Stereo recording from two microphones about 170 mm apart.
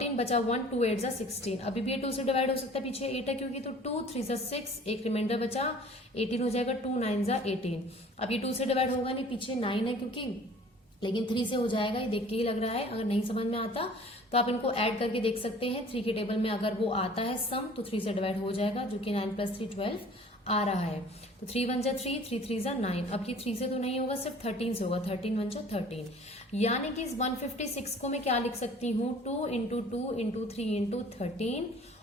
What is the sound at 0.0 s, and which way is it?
A woman's voice, 40° left (ahead or behind).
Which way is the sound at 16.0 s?
35° left (ahead or behind).